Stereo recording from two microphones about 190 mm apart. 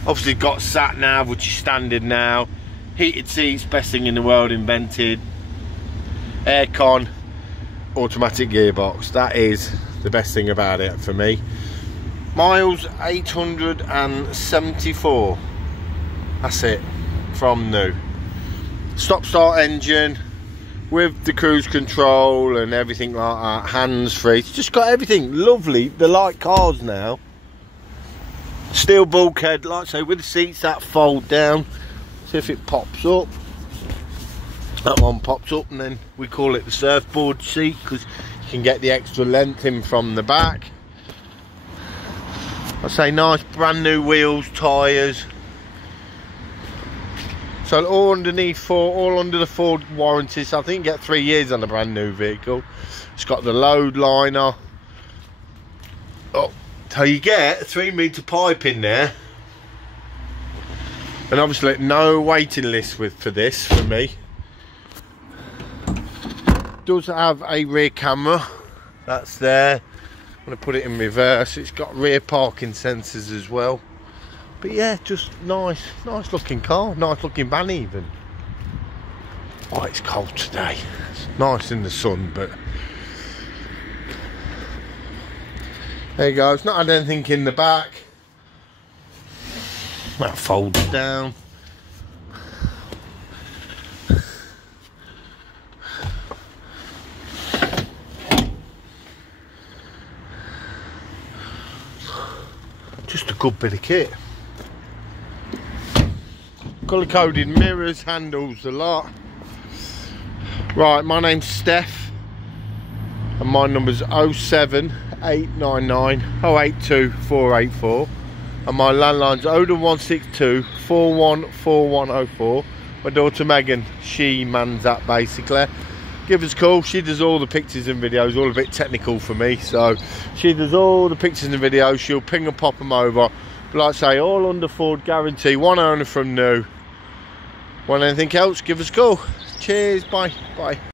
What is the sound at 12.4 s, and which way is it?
Speech, 5° right (ahead or behind).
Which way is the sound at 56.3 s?
Centre (ahead or behind).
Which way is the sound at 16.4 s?
Centre (ahead or behind).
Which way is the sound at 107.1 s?
10° left (ahead or behind).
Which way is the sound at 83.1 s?
5° left (ahead or behind).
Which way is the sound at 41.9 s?
5° right (ahead or behind).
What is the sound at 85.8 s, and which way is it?
Speech, 10° left (ahead or behind).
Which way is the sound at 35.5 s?
10° left (ahead or behind).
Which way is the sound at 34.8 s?
30° right (ahead or behind).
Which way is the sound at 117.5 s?
5° left (ahead or behind).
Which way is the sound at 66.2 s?
5° left (ahead or behind).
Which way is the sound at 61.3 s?
5° right (ahead or behind).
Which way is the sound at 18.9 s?
15° right (ahead or behind).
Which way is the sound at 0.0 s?
5° left (ahead or behind).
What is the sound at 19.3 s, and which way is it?
Speech, centre (ahead or behind).